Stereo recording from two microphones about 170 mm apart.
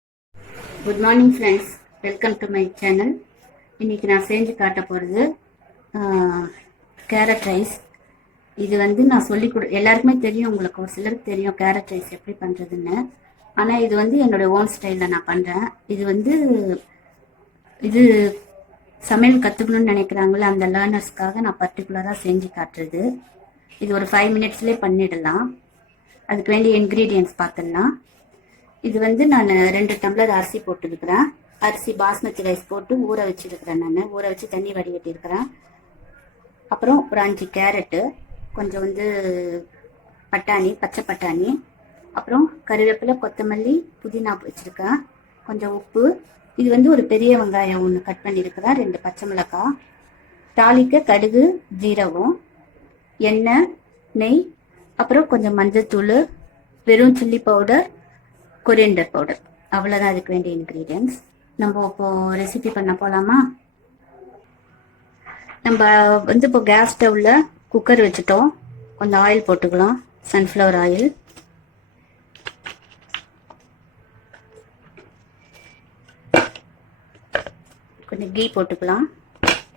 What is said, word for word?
Good morning friends, welcome to my channel. இன்றைக்கி நான் செஞ்சு காட்ட போகிறது கேரட் ரைஸ். இது வந்து நான் சொல்லி கொடு எல்லாருக்குமே தெரியும், உங்களுக்கு ஒரு சிலருக்கு தெரியும் கேரட் ரைஸ் எப்படி பண்ணுறதுன்னு. ஆனால் இது வந்து என்னோடய ஓன் ஸ்டைலில் நான் பண்ணுறேன். இது வந்து இது சமையல் கற்றுக்கணுன்னு நினைக்கிறாங்களே அந்த லேர்னர்ஸ்க்காக நான் பர்டிகுலராக செஞ்சு காட்டுறது. இது ஒரு ஃபைவ் மினிட்ஸ்லேயே பண்ணிடலாம். அதுக்கு வேண்டிய இன்க்ரீடியன்ட்ஸ் பார்த்துடலாம். இது வந்து நான் ரெண்டு டம்ளர் அரிசி போட்டுருக்கிறேன். அரிசி பாஸ்மதி ரைஸ் போட்டு ஊற வச்சுருக்கிறேன். நான் ஊற வச்சு தண்ணி வடிகட்டியிருக்கிறேன். அப்புறம் ஒரு அஞ்சு கேரட்டு, கொஞ்சம் வந்து பட்டாணி, பச்சை பட்டாணி, அப்புறம் கருவேப்பிலை, கொத்தமல்லி, புதினா வச்சுருக்கேன், கொஞ்சம் உப்பு. இது வந்து ஒரு பெரிய வெங்காயம் ஒன்று கட் பண்ணியிருக்கிறேன், ரெண்டு பச்சை மிளகாய், தாளிக்க கடுகு, ஜீரகம், எண்ணெய், நெய், அப்புறம் கொஞ்சம் மஞ்சள், வெறும் சில்லி பவுடர், கொரியண்டர் பவுடர். அவ்வளோதான் அதுக்கு வேண்டிய இன்க்ரீடியன்ட்ஸ். நம்ம இப்போது ரெசிபி பண்ண போகலாமா? நம்ம வந்து இப்போ கேஸ் ஸ்டவ்வில் குக்கர் வச்சுட்டோம். கொஞ்சம் ஆயில் போட்டுக்கலாம், சன்ஃப்ளவர் ஆயில். கொஞ்சம் கீ போட்டுக்கலாம்.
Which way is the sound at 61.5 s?
70° left (ahead or behind).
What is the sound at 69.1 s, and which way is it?
Speech, 65° left (ahead or behind).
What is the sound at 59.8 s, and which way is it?
Speech, 65° left (ahead or behind).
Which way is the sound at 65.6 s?
55° left (ahead or behind).